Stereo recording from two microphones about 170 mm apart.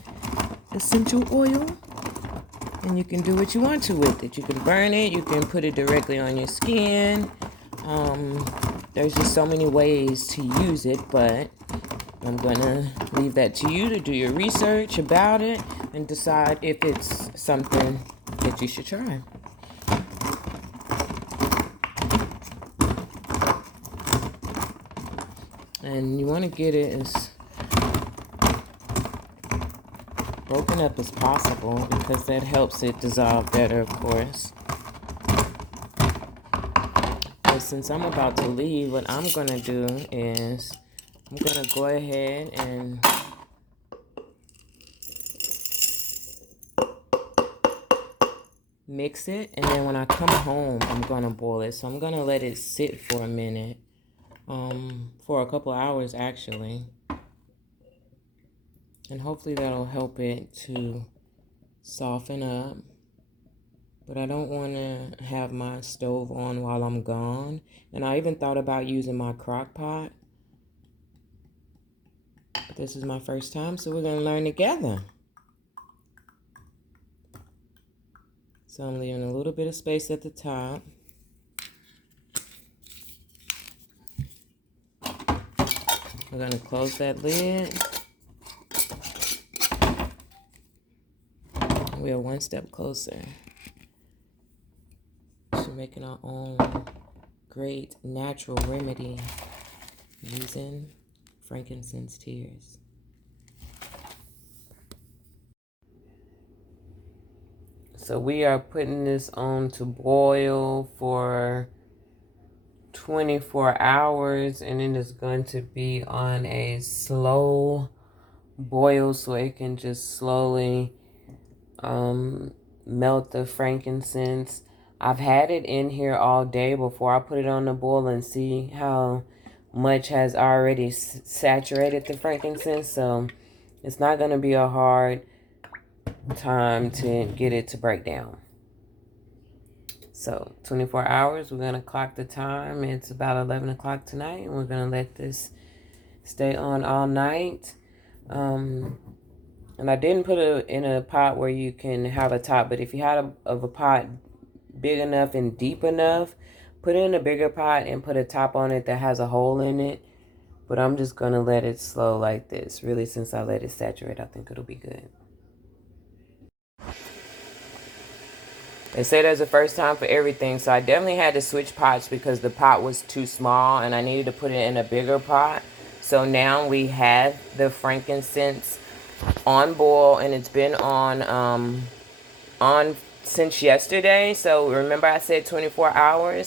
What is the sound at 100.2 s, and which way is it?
Speech, 35° left (ahead or behind).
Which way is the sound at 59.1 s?
50° left (ahead or behind).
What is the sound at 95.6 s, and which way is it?
Speech, 35° left (ahead or behind).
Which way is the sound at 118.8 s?
5° right (ahead or behind).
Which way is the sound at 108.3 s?
5° right (ahead or behind).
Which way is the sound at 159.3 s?
5° left (ahead or behind).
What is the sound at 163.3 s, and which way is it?
Speech, 10° right (ahead or behind).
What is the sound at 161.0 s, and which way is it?
Speech, 5° left (ahead or behind).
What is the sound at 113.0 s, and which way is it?
Speech, centre (ahead or behind).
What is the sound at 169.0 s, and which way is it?
Speech, 10° left (ahead or behind).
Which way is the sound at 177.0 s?
5° left (ahead or behind).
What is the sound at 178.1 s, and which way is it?
Speech, 10° right (ahead or behind).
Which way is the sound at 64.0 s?
50° left (ahead or behind).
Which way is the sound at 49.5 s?
45° left (ahead or behind).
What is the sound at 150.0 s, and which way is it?
Speech, 10° right (ahead or behind).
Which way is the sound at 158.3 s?
10° right (ahead or behind).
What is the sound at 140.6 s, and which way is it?
Speech, 10° right (ahead or behind).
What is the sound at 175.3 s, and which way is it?
Speech, 20° left (ahead or behind).